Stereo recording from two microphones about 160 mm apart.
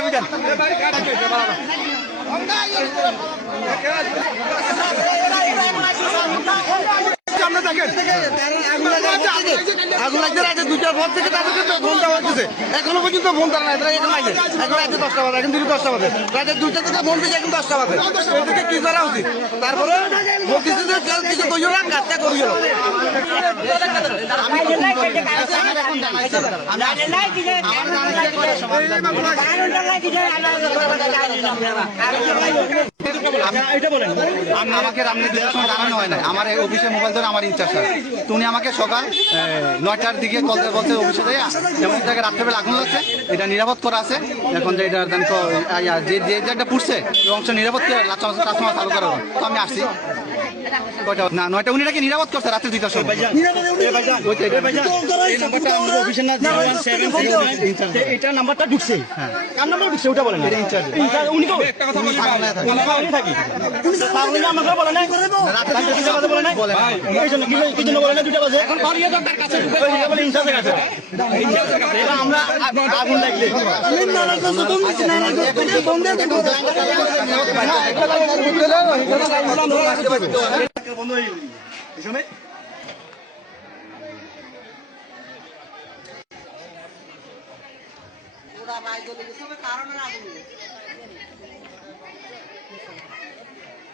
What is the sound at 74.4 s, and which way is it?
Speech, centre (ahead or behind).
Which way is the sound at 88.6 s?
30° right (ahead or behind).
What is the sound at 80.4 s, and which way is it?
Speech, centre (ahead or behind).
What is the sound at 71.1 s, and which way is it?
A man's voice, 70° left (ahead or behind).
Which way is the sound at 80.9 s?
25° right (ahead or behind).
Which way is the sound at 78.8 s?
25° left (ahead or behind).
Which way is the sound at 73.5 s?
25° left (ahead or behind).